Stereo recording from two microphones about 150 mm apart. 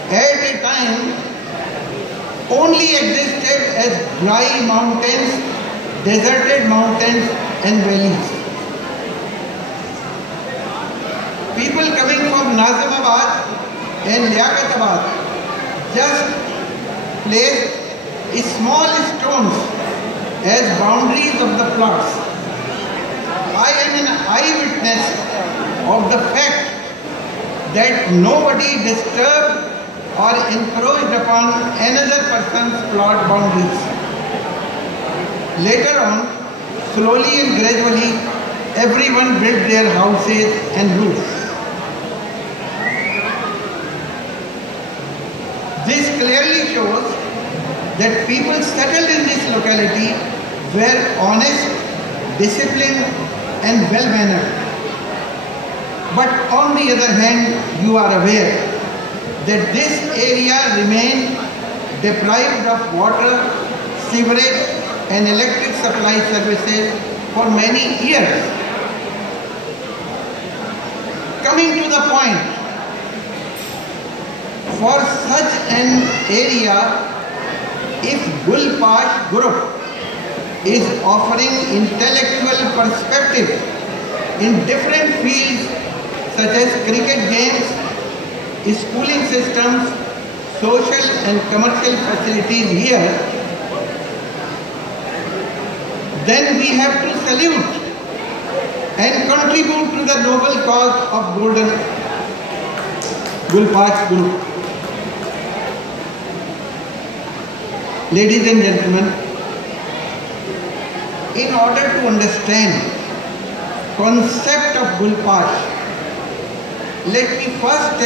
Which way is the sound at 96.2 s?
55° right (ahead or behind).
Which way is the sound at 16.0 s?
55° right (ahead or behind).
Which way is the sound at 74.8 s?
55° right (ahead or behind).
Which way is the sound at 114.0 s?
55° right (ahead or behind).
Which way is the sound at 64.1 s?
55° right (ahead or behind).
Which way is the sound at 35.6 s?
55° right (ahead or behind).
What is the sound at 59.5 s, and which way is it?
A man's voice, 55° right (ahead or behind).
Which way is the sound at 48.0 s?
55° right (ahead or behind).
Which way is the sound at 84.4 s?
55° right (ahead or behind).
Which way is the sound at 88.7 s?
55° right (ahead or behind).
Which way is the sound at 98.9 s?
55° right (ahead or behind).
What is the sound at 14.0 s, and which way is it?
A man's voice, 55° right (ahead or behind).